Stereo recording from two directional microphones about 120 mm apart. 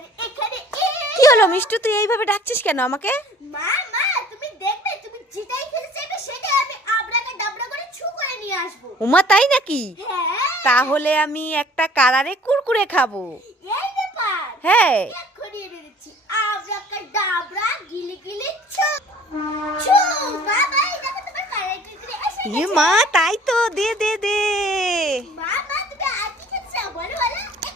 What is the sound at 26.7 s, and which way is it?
Children playing, 15° left (ahead or behind).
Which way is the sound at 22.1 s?
20° left (ahead or behind).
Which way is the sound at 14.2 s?
15° left (ahead or behind).